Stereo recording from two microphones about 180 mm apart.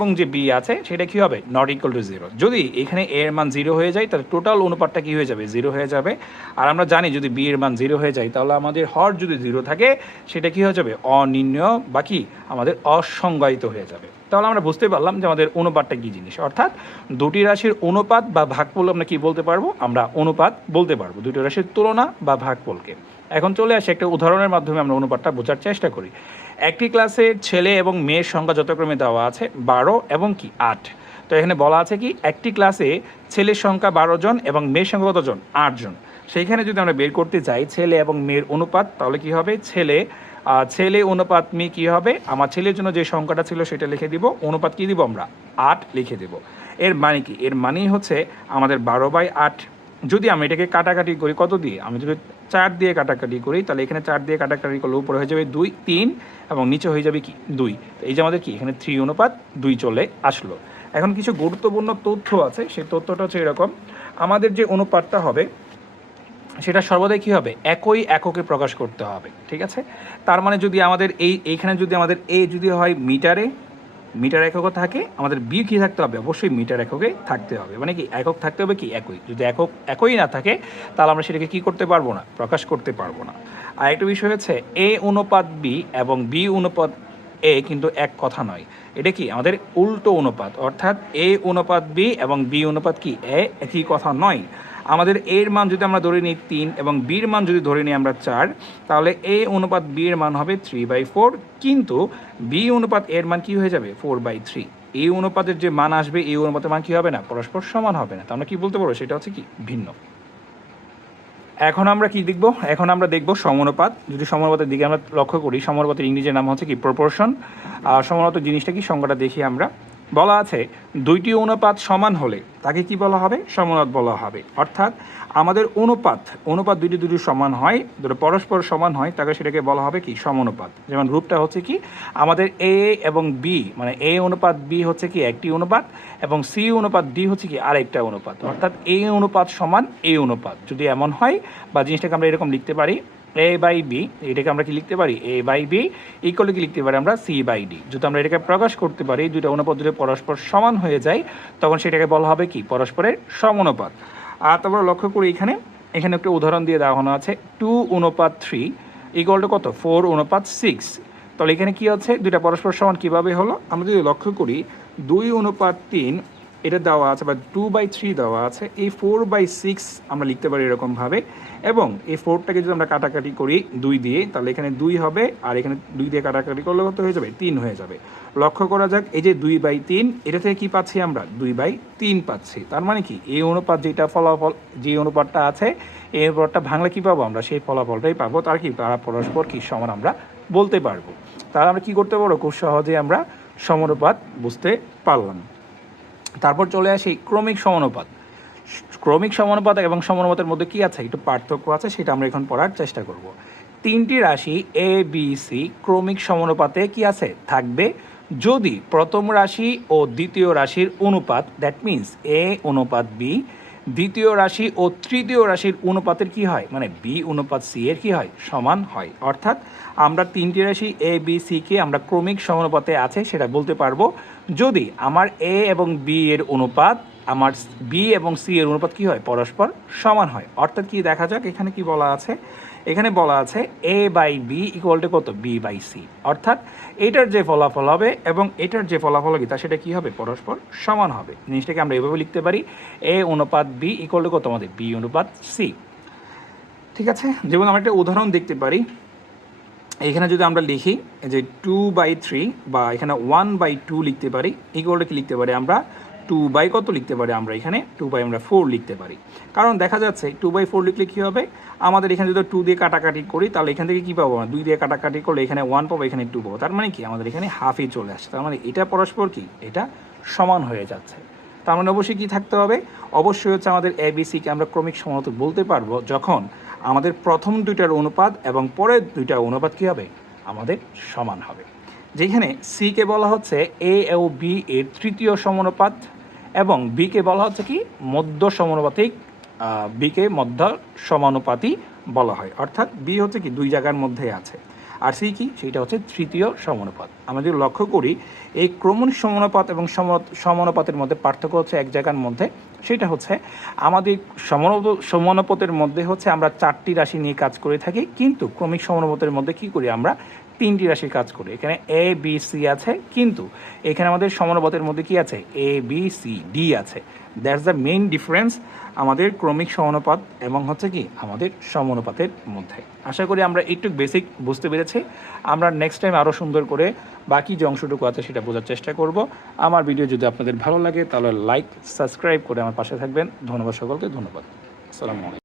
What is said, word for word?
এবং যে বি আছে সেটা কি হবে নট ইকুয়াল টু জিরো। যদি এখানে এ এর মান জিরো হয়ে যায় তাহলে টোটাল অনুপাতটা কি হয়ে যাবে জিরো হয়ে যাবে। আর আমরা জানি যদি বি এর মান জিরো হয়ে যায় তাহলে আমাদের হর যদি জিরো থাকে সেটা কি হয়ে যাবে অনির্ণেয় বা কি আমাদের অসংজ্ঞায়িত হয়ে যাবে। তাহলে আমরা বুঝতে পারলাম যে আমাদের অনুপাতটা কী জিনিস, অর্থাৎ দুটি রাশির অনুপাত বা ভাগফল আমরা কি বলতে পারবো, আমরা অনুপাত বলতে পারবো দুটি রাশির তুলনা বা ভাগফলকে। এখন চলে আসে একটা উদাহরণের মাধ্যমে আমরা অনুপাতটা বোঝার চেষ্টা করি। একটি ক্লাসের ছেলে এবং মেয়ের সংখ্যা যথাক্রমে দেওয়া আছে বারো এবং কি আট। তো এখানে বলা আছে কি একটি ক্লাসে ছেলের সংখ্যা বারো জন এবং মেয়ের সংখ্যা কতজন আটজন। সেইখানে যদি আমরা বের করতে চাই ছেলে এবং মেয়ের অনুপাত তাহলে কি হবে ছেলে ছেলে অনুপাত মেয়ে কী হবে, আমার ছেলের জন্য যে সংখ্যাটা ছিল সেটা লিখে দিব, অনুপাত কী দিব আমরা আট লিখে দেব। এর মানে কি, এর মানেই হচ্ছে আমাদের বারো বাই আট। যদি আমি এটাকে কাটাকাটি করি কত দিয়ে, আমি যদি চার দিয়ে কাটাকাটি করি তাহলে এখানে চার দিয়ে কাটাকাটি করলে উপরে হয়ে যাবে দুই তিন এবং নিচে হয়ে যাবে কি দুই। এই যে আমাদের কি এখানে থ্রি অনুপাত দুই চলে আসলো। এখন কিছু গুরুত্বপূর্ণ তথ্য আছে, সেই তথ্যটা হচ্ছে এরকম, আমাদের যে অনুপাতটা হবে সেটা সর্বদাই কী হবে একই এককে প্রকাশ করতে হবে, ঠিক আছে। তার মানে যদি আমাদের এই এইখানে যদি আমাদের এ যদি হয় মিটারে মিটার এককে থাকে, আমাদের বি কী থাকতে হবে অবশ্যই মিটার এককে থাকতে হবে, মানে কি একক থাকতে হবে কি একই। যদি একক একই না থাকে তাহলে আমরা সেটাকে কী করতে পারবো না, প্রকাশ করতে পারবো না। আর একটা বিষয় হচ্ছে এ অনুপাত বি এবং বি অনুপাত এ কিন্তু এক কথা নয়, এটা কি আমাদের উল্টো অনুপাত, অর্থাৎ এ অনুপাত বি এবং বি অনুপাত কি এ একই কথা নয়। আমাদের এর মান যদি আমরা ধরে নিই তিন এবং বির মান যদি ধরে নিই আমরা চার, তাহলে এ অনুপাত বি এর মান হবে থ্রি বাই ফোর, কিন্তু বি অনুপাত এর মান কী হয়ে যাবে ফোর বাই থ্রি। এই অনুপাতের যে মান আসবে এই অনুপাতের মান কী হবে না, পরস্পর সমান হবে না। তা আমরা কী বলতে পারবো সেটা হচ্ছে কি ভিন্ন। এখন আমরা কি দেখব, এখন আমরা দেখব সমানুপাত। যদি সমানুপাতের দিকে আমরা লক্ষ্য করি, সমানুপাতের ইংরেজি নাম হচ্ছে কি প্রপোর্শন। আর সমানুপাতের জিনিসটা কি সংজ্ঞাটা দেখি আমরা, বলা আছে দুইটি অনুপাত সমান হলে তাকে কি বলা হবে সমানুপাত বলা হবে। অর্থাৎ আমাদের অনুপাত অনুপাত দুইটি দুটি সমান হয়, দুটো পরস্পর সমান হয়, তাকে সেটাকে বলা হবে কি সমানুপাত। যেমন রূপটা হচ্ছে কি আমাদের এ এবং বি, মানে এ অনুপাত বি হচ্ছে কি একটি অনুপাত এবং সি অনুপাত ডি হচ্ছে কি আরেকটা অনুপাত। অর্থাৎ এ অনুপাত সমান এ অনুপাত যদি এমন হয়, বা জিনিসটাকে আমরা এরকম লিখতে পারি এ বাই বি, এটাকে আমরা কি লিখতে পারি এ বাই বি ইকুয়াল কি লিখতে পারি আমরা সি বাই ডি। যদি আমরা এটাকে প্রকাশ করতে পারি দুইটা অনুপাত যদি পরস্পর সমান হয়ে যায় তখন সেটাকে বলা হবে কি পরস্পরের সমানুপাত। আর তারপর লক্ষ্য করি এখানে এখানে একটা উদাহরণ দিয়ে দেওয়া আছে টু অনুপাত থ্রি ইকুয়াল টু কত ফোর অনুপাত সিক্স। তাহলে এখানে কি হচ্ছে দুইটা পরস্পর সমান কীভাবে হলো, আমরা যদি লক্ষ্য করি দুই অনুপাত তিন এটা দেওয়া আছে বা টু বাই থ্রি দেওয়া আছে, এই ফোর বাই সিক্স আমরা লিখতে পারি এরকমভাবে, এবং এই ফোরটাকে যদি আমরা কাটাকাটি করি দুই দিয়ে তাহলে এখানে দুই হবে আর এখানে দুই দিয়ে কাটাকাটি করলে কত হয়ে যাবে তিন হয়ে যাবে। লক্ষ্য করা যাক এই যে দুই বাই তিন এটা থেকে কি পাচ্ছি আমরা দুই বাই তিন পাচ্ছি। তার মানে কি এই অনুপাত যেটা ফলাফল যে অনুপাতটা আছে এই অনুপাতটা ভাঙলে কী পাবো আমরা সেই ফলাফলটাই পাবো। তার কি তারা পরস্পর কি সমান আমরা বলতে পারবো। তাহলে আমরা কী করতে পারবো খুব সহজে আমরা সমানুপাত বুঝতে পারলাম। তারপর চলে আসি ক্রমিক সমানুপাত। ক্রমিক সমানুপাত এবং সমানুপাতের মধ্যে কি আছে একটু পার্থক্য আছে সেটা আমরা এখন পড়ার চেষ্টা করব। তিনটি রাশি এ বি সি ক্রমিক সমানুপাতে কি আছে থাকবে যদি প্রথম রাশি ও দ্বিতীয় রাশির অনুপাত দ্যাট মিনস এ অনুপাত বি, দ্বিতীয় রাশি ও তৃতীয় রাশির অনুপাতের কি হয় মানে বি অনুপাত সি এর কি হয় সমান হয়। অর্থাৎ আমরা তিনটি রাশি এ বি সিকে আমরা ক্রমিক সমানুপাতে আছে সেটা বলতে পারবো যদি আমার এ এবং বি এর অনুপাত আমার বি এবং সি এর অনুপাত কি হয় পরস্পর সমান হয়। অর্থাৎ কি দেখা যাক এখানে কি বলা আছে, এখানে বলা আছে এ বাই বি ইকুয়াল টু কত বি বাই সি। অর্থাৎ এটার যে ফলাফল হবে এবং এটার যে ফলাফল হবে তা সেটা কী হবে পরস্পর সমান হবে। জিনিসটাকে আমরা এভাবে লিখতে পারি এ অনুপাত বি ইকুয়াল টু কত আমাদের বি অনুপাত সি। ঠিক আছে, যেমন আমরা একটা উদাহরণ দেখতে পারি এখানে যদি আমরা লিখি যে টু বাই থ্রি বা এখানে ওয়ান বাই টু লিখতে পারি ইকুয়াল টু কি লিখতে পারি আমরা টু বাই কত লিখতে পারি আমরা এখানে টু বাই আমরা ফোর লিখতে পারি। কারণ দেখা যাচ্ছে টু বাই ফোর লিখলে কী হবে আমাদের এখানে যদি টু দিয়ে কাটাকাটি করি তাহলে এখান থেকে কী পাবো না দুই দিয়ে কাটাকাটি করলে এখানে ওয়ান পাবো এখানে টু পাবো। তার মানে কি আমাদের এখানে হাফই চলে আসছে। তার মানে এটা পরস্পর কি এটা সমান হয়ে যাচ্ছে। তার মানে অবশ্যই কী থাকতে হবে অবশ্যই হচ্ছে আমাদের এ বি সিকে আমরা ক্রমিক সমানুপাত বলতে পারবো যখন আমাদের প্রথম দুইটার অনুপাত এবং পরের দুইটা অনুপাত কী হবে আমাদের সমান হবে। যেখানে সিকে বলা হচ্ছে এ ও বি এর তৃতীয় সমানুপাত এবং বিকে বলা হচ্ছে কি মধ্য সমানুপাতিক, বিকে মধ্য সমানুপাতি বলা হয়। অর্থাৎ বি হচ্ছে কি দুই জায়গার মধ্যে আছে আর সি কি সেইটা হচ্ছে তৃতীয় সমানুপাত। আমরা যদি লক্ষ্য করি এই ক্রমিক সমানুপাত এবং সমানুপাতের মধ্যে পার্থক্য হচ্ছে এক জায়গার মধ্যে, সেটা হচ্ছে আমাদের সমানুপাতের মধ্যে হচ্ছে আমরা চারটি রাশি নিয়ে কাজ করে থাকি কিন্তু ক্রমিক সমানুপাতের মধ্যে কি করি আমরা তিনটি রাশির কাজ করি। এখানে এ বি সি আছে কিন্তু এখানে আমাদের সমানুপাতের মধ্যে কি আছে এ বি সি ডি আছে। দ্যাটস দ্য মেইন ডিফারেন্স আমাদের ক্রমিক সমানুপাত এবং হচ্ছে কি আমাদের সমানুপাতের মধ্যে। আশা করি আমরা একটু বেসিক বুঝতে পেরেছি। আমরা নেক্সট টাইম আরও সুন্দর করে বাকি যে অংশটুকু আছে সেটা বোঝার চেষ্টা করব। আমার ভিডিও যদি আপনাদের ভালো লাগে তাহলে লাইক সাবস্ক্রাইব করে আমার পাশে থাকবেন। ধন্যবাদ সকলকে, ধন্যবাদ, আসসালামু আলাইকুম।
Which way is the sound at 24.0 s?
5° right (ahead or behind).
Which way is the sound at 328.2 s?
Centre (ahead or behind).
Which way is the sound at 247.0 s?
20° right (ahead or behind).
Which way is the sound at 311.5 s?
15° right (ahead or behind).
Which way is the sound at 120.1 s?
10° right (ahead or behind).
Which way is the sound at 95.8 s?
10° right (ahead or behind).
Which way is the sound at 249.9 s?
20° right (ahead or behind).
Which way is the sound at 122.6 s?
15° right (ahead or behind).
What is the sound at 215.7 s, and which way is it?
Speech, 10° right (ahead or behind).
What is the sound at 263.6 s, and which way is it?
Speech, 15° right (ahead or behind).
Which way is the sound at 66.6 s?
10° right (ahead or behind).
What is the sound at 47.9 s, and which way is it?
Speech, 5° right (ahead or behind).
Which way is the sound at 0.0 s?
Centre (ahead or behind).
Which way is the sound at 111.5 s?
10° right (ahead or behind).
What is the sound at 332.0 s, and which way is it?
Speech, 10° right (ahead or behind).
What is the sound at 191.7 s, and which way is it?
Speech, 15° right (ahead or behind).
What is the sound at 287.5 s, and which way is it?
Speech, 10° right (ahead or behind).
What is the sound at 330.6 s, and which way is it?
A man's voice, 65° right (ahead or behind).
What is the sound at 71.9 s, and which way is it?
Speech, 15° right (ahead or behind).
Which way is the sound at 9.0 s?
10° right (ahead or behind).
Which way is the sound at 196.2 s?
20° right (ahead or behind).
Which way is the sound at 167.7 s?
25° right (ahead or behind).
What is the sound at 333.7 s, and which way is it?
A man's voice, 20° right (ahead or behind).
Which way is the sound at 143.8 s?
5° right (ahead or behind).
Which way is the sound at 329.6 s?
20° right (ahead or behind).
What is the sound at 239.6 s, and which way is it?
Speech, 5° right (ahead or behind).